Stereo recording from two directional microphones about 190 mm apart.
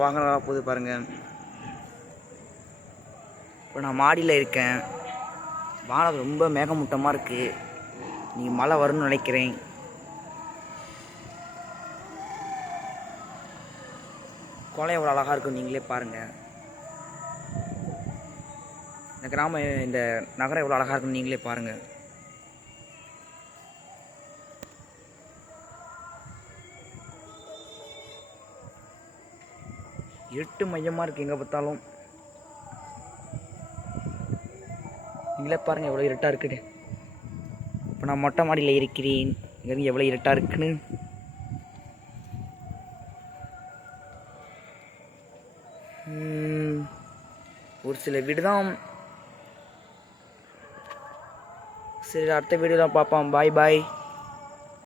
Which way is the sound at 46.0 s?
25° right (ahead or behind).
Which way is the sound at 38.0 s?
5° right (ahead or behind).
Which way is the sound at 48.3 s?
15° right (ahead or behind).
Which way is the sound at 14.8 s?
5° left (ahead or behind).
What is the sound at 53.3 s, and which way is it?
Speech, 5° right (ahead or behind).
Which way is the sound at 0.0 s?
Centre (ahead or behind).